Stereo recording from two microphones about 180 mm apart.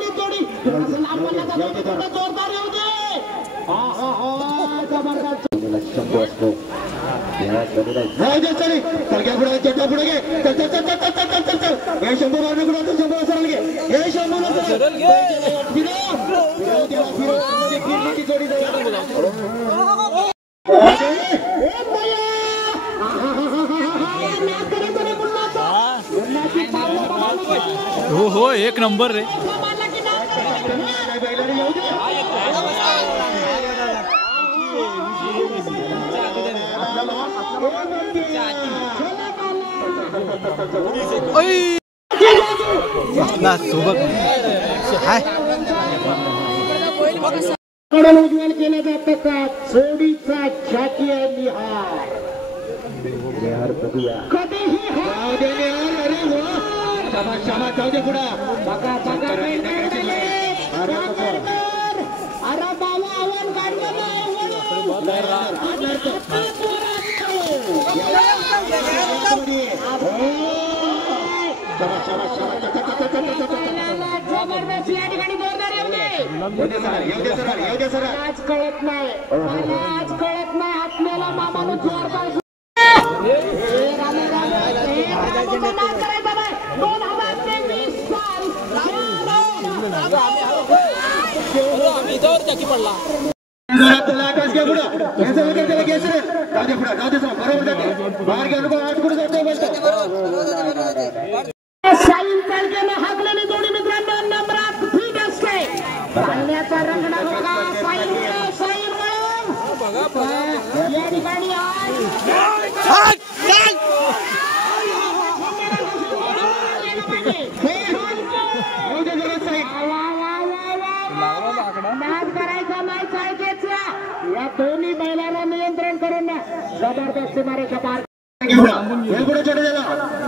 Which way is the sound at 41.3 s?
5° left (ahead or behind).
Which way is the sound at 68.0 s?
65° right (ahead or behind).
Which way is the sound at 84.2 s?
60° right (ahead or behind).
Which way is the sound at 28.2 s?
5° right (ahead or behind).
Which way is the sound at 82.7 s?
Centre (ahead or behind).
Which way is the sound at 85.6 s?
15° right (ahead or behind).